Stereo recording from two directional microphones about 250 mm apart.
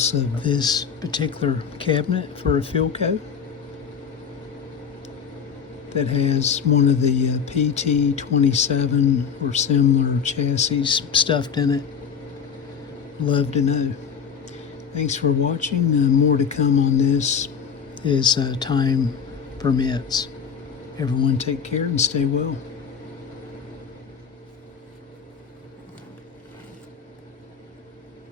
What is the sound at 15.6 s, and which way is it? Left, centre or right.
Speech, left.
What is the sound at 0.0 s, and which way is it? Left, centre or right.
Speech, left.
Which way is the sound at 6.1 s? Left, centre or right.
Left.